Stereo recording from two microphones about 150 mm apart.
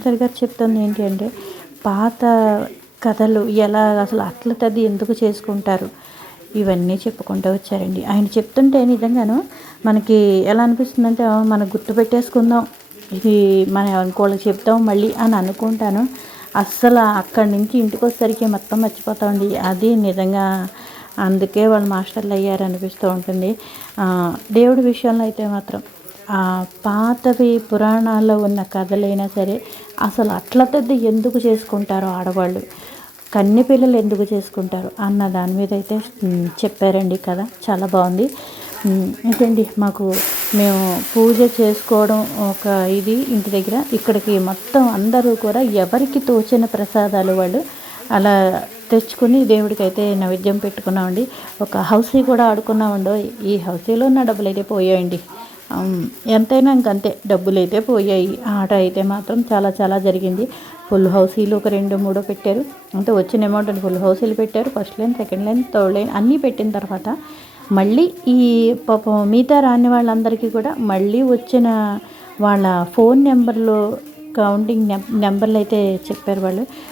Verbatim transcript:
Master గారు చెప్తుంది ఏంటి అంటే పాత కథలు ఎలా అసలు అట్ల తది ఎందుకు చేసుకుంటారు ఇవన్నీ చెప్పుకుంటూ వచ్చారండి. ఆయన చెప్తుంటే నిజంగాను మనకి ఎలా అనిపిస్తుందంటే మనం గుర్తుపెట్టేసుకుందాం, ఇది మనం ఇంకోళ్ళకి చెప్తాం మళ్ళీ అని అనుకుంటాను. అస్సలు అక్కడి నుంచి ఇంటికి వచ్చేసరికి మొత్తం మర్చిపోతామండి. అది నిజంగా అందుకే వాళ్ళు మాస్టర్లు అయ్యారు అనిపిస్తూ ఉంటుంది. దేవుడి విషయంలో అయితే మాత్రం పాతవి పురాణాల్లో ఉన్న కథలైనా సరే అసలు అట్ల తద్ది ఎందుకు చేసుకుంటారో ఆడవాళ్ళు, కన్నె పిల్లలు ఎందుకు చేసుకుంటారు అన్న దాని మీద అయితే చెప్పారండి కదా, చాలా బాగుంది. ఏంటండి మాకు మేము పూజ చేసుకోవడం ఒక ఇది ఇంటి దగ్గర, ఇక్కడికి మొత్తం అందరూ కూడా ఎవరికి తోచిన ప్రసాదాలు వాళ్ళు అలా తెచ్చుకుని దేవుడికి అయితే నైవేద్యం పెట్టుకున్నామండి. ఒక హౌసీ కూడా ఆడుకున్నామండో. ఈ హౌసీలో ఉన్న డబ్బులు అయితే పోయాయండి, ఎంతైనా ఇంకంతే డబ్బులు అయితే పోయాయి. ఆట అయితే మాత్రం చాలా చాలా జరిగింది. ఫుల్ హౌసీలు ఒక రెండు మూడో పెట్టారు, అంటే వచ్చిన అమౌంట్ అని ఫుల్ హౌసీలు పెట్టారు. First line, second line, third line అన్నీ పెట్టిన తర్వాత మళ్ళీ ఈ పాపం మిగతా రాని వాళ్ళందరికీ కూడా మళ్ళీ వచ్చిన వాళ్ళ ఫోన్ నెంబర్లు కౌంటింగ్ నెంబర్లు అయితే చెప్పారు వాళ్ళు.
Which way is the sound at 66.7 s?
15° left (ahead or behind).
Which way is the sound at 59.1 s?
25° left (ahead or behind).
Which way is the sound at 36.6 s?
35° left (ahead or behind).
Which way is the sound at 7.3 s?
15° left (ahead or behind).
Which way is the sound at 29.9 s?
30° left (ahead or behind).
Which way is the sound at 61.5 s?
15° left (ahead or behind).